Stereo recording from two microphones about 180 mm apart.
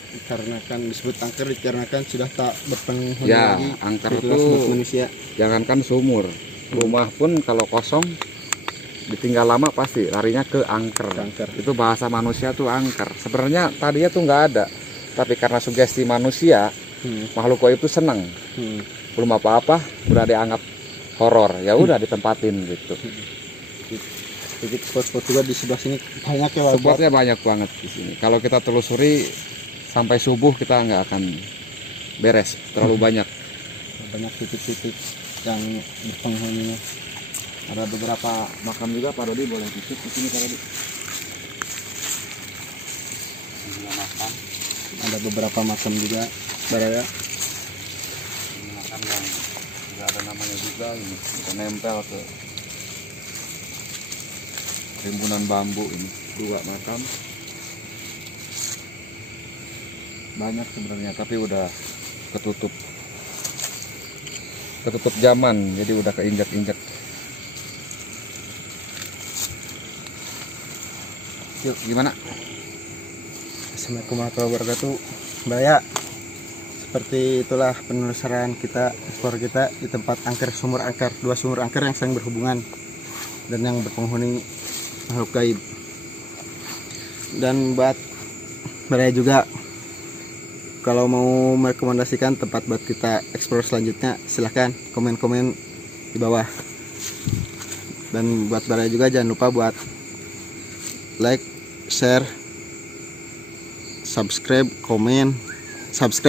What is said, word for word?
Dikarenakan disebut angker dikarenakan sudah tak berpenghuni ya, lagi. Angker itu manusia. Jangankan sumur, rumah pun kalau kosong ditinggal lama pasti larinya ke angker. angker. Itu bahasa manusia tuh angker. Sebenarnya tadinya tuh nggak ada, tapi karena sugesti manusia, hmm. makhluk gaib itu senang. Hmm. Belum apa-apa udah dianggap horor, ya udah hmm. ditempatin gitu. Hmm. Jadi spot-spot juga di sebelah sini banyak ya. Spotnya banyak banget di sini. Kalau kita telusuri sampai subuh kita nggak akan beres, terlalu hmm. banyak. Banyak titik-titik yang berpenghuninya. Ada beberapa makam juga, Pak Dodi boleh dicek di sini, Pak Dodi. Makam. Ada beberapa makam juga, Baraya. Ini makam yang nggak ada namanya juga, ini kita nempel ke rimbunan bambu ini, dua makam. Banyak sebenarnya, tapi udah ketutup ketutup zaman, jadi udah keinjak-injak. Yuk, gimana? Assalamualaikum warahmatullahi wabarakatuh. Mbak ya, seperti itulah penelusuran kita, ekspor kita di tempat angker, sumur angker, dua sumur angker yang saling berhubungan dan yang berpenghuni makhluk gaib. Dan buat mereka juga, kalau mau merekomendasikan tempat buat kita eksplor selanjutnya, silahkan komen-komen di bawah. Dan buat Baraya juga jangan lupa buat like, share, subscribe, komen, subscribe.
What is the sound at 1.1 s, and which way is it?
Speech, 70° left (ahead or behind).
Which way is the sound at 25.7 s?
40° left (ahead or behind).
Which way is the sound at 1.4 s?
85° left.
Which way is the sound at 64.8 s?
70° left (ahead or behind).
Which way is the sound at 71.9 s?
70° left (ahead or behind).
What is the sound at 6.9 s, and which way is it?
Speech, 45° left (ahead or behind).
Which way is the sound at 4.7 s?
50° left (ahead or behind).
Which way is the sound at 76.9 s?
5° left (ahead or behind).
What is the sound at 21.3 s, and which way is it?
Speech, 5° left (ahead or behind).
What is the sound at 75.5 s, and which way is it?
Speech, 15° left (ahead or behind).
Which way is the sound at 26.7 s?
65° left (ahead or behind).